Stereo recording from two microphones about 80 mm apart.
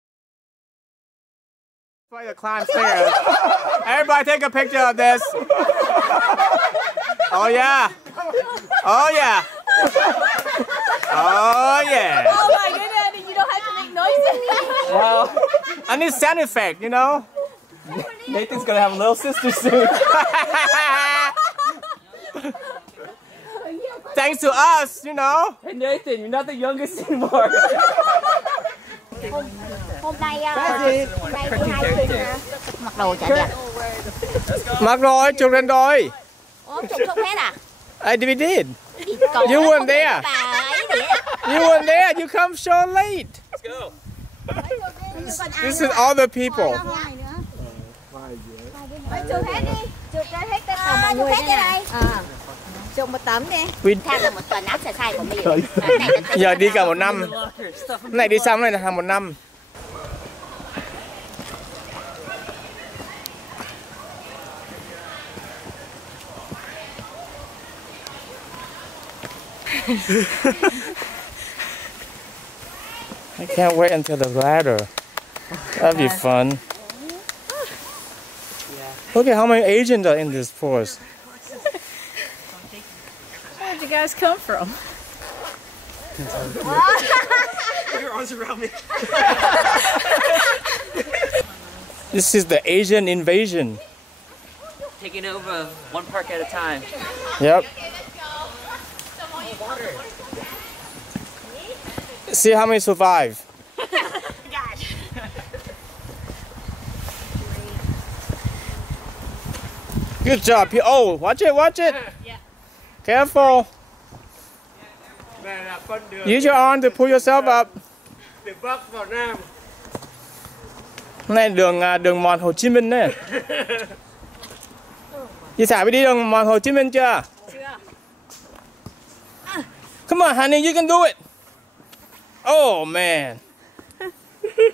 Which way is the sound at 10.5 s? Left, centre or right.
Left.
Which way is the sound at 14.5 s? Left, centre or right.
Left.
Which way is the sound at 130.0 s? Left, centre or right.
Centre.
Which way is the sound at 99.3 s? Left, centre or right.
Centre.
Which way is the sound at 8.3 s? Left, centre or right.
Left.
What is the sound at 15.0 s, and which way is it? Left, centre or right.
Snicker, left.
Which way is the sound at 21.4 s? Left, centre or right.
Left.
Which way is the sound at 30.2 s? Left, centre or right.
Centre.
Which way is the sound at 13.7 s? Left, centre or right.
Left.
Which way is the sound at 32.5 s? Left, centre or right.
Left.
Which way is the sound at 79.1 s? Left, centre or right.
Centre.